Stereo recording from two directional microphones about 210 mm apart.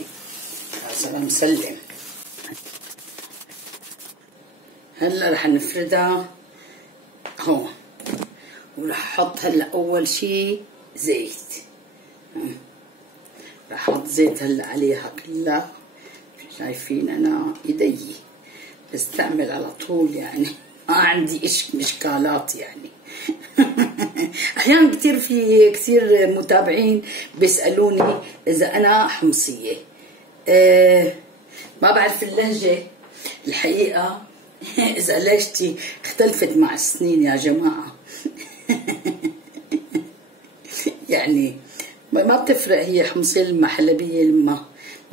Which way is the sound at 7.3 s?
55° right (ahead or behind).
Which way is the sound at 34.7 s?
55° right (ahead or behind).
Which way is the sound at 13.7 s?
45° right (ahead or behind).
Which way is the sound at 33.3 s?
50° right (ahead or behind).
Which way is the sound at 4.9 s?
50° right (ahead or behind).